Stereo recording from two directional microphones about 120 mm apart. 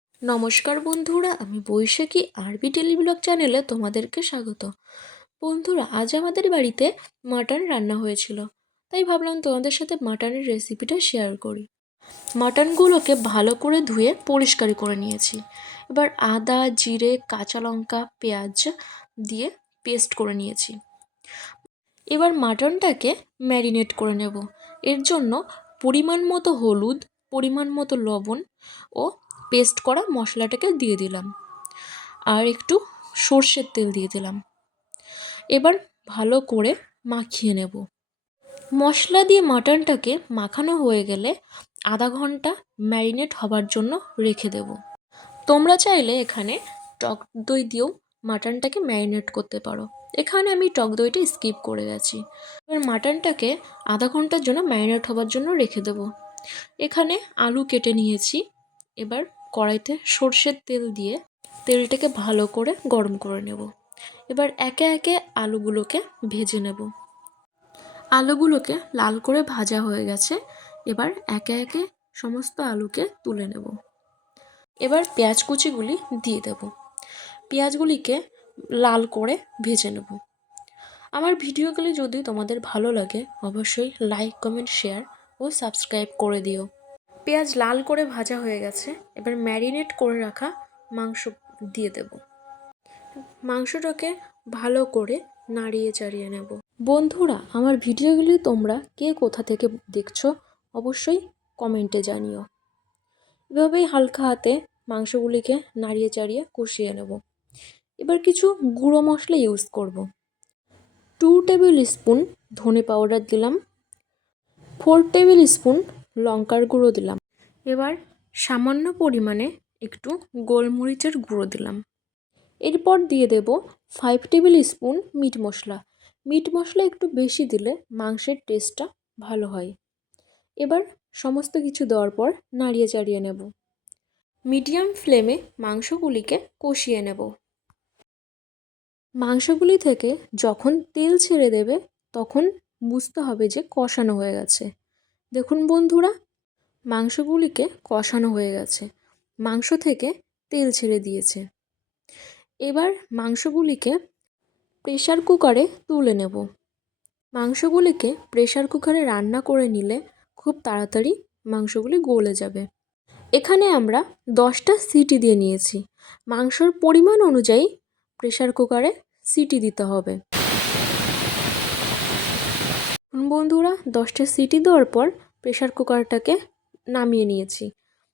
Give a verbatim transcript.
নমস্কার বন্ধুরা, আমি বৈশাখী আরবি টেলি ব্লগ চ্যানেলে তোমাদেরকে স্বাগত। বন্ধুরা, আজ আমাদের বাড়িতে মাটন রান্না হয়েছিল, তাই ভাবলাম তোমাদের সাথে মাটনের রেসিপিটা শেয়ার করি। মাটনগুলোকে ভালো করে ধুয়ে পরিষ্কার করে নিয়েছি। এবার আদা, জিরে, কাঁচা লঙ্কা, পেঁয়াজ দিয়ে পেস্ট করে নিয়েছি। এবার মাটনটাকে ম্যারিনেট করে নেব। এর জন্য পরিমাণ মতো হলুদ, পরিমাণ মতো লবণ ও পেস্ট করা মশলাটাকে দিয়ে দিলাম, আর একটু সর্ষের তেল দিয়ে দিলাম। এবার ভালো করে মাখিয়ে নেব। মশলা দিয়ে মাটনটাকে মাখানো হয়ে গেলে আধা ঘন্টা ম্যারিনেট হবার জন্য রেখে দেব। তোমরা চাইলে এখানে টক দই দিয়েও মাটনটাকে ম্যারিনেট করতে পারো। এখানে আমি টক দইটা স্কিপ করে গেছি। এবার মাটনটাকে আধা ঘন্টার জন্য ম্যারিনেট হবার জন্য রেখে দেব। এখানে আলু কেটে নিয়েছি। এবার কড়াইতে সর্ষের তেল দিয়ে তেলটাকে ভালো করে গরম করে নেব। এবার একে একে আলুগুলোকে ভেজে নেব। আলুগুলোকে লাল করে ভাজা হয়ে গেছে। এবার একে একে সমস্ত আলুকে তুলে নেব। এবার পেঁয়াজ কুচিগুলি দিয়ে দেব। পেঁয়াজগুলিকে লাল করে ভেজে নেব। আমার ভিডিওগুলি যদি তোমাদের ভালো লাগে অবশ্যই লাইক, কমেন্ট, শেয়ার ও সাবস্ক্রাইব করে দিও। পেঁয়াজ লাল করে ভাজা হয়ে গেছে। এবার ম্যারিনেট করে রাখা মাংস দিয়ে দেব। মাংসটাকে ভালো করে নাড়িয়ে চাড়িয়ে নেব। বন্ধুরা, আমার ভিডিওগুলি তোমরা কে কোথা থেকে দেখছো অবশ্যই কমেন্টে জানিও। এভাবেই হালকা হাতে মাংসগুলিকে নাড়িয়ে চাড়িয়ে কষিয়ে নেব। এবার কিছু গুঁড়ো মশলা ইউজ করব। টু টেবিল স্পুন ধনে পাউডার দিলাম, ফোর টেবিল স্পুন লঙ্কার গুঁড়ো দিলাম। এবার সামান্য পরিমাণে একটু গোলমরিচের গুঁড়ো দিলাম। এরপর দিয়ে দেব ফাইভ টেবিল স্পুন মিট মশলা। মিট মশলা একটু বেশি দিলে মাংসের টেস্টটা ভালো হয়। এবার সমস্ত কিছু দেওয়ার পর নাড়িয়ে চাড়িয়ে নেব। মিডিয়াম ফ্লেমে মাংসগুলিকে কষিয়ে নেব। মাংসগুলি থেকে যখন তেল ছেড়ে দেবে তখন বুঝতে হবে যে কষানো হয়ে গেছে। দেখুন বন্ধুরা, মাংসগুলিকে কষানো হয়ে গেছে। মাংস থেকে তেল ছেড়ে দিয়েছে। এবার মাংসগুলিকে প্রেসার কুকারে তুলে নেব। মাংসগুলিকে প্রেসার কুকারে রান্না করে নিলে খুব তাড়াতাড়ি মাংসগুলি গলে যাবে। এখানে আমরা দশটা সিটি দিয়ে নিয়েছি। মাংসর পরিমাণ অনুযায়ী প্রেসার কুকারে সিটি দিতে হবে। বন্ধুরা, দশটা সিটি দেওয়ার পর প্রেসার কুকারটাকে নামিয়ে নিয়েছি।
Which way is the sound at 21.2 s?
35° left (ahead or behind).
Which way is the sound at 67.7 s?
30° left (ahead or behind).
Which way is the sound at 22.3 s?
35° left (ahead or behind).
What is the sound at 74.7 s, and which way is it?
A woman's voice, 35° left (ahead or behind).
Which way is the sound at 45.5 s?
35° left (ahead or behind).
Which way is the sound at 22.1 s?
35° left (ahead or behind).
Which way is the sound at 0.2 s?
35° left (ahead or behind).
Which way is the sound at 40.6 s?
35° left (ahead or behind).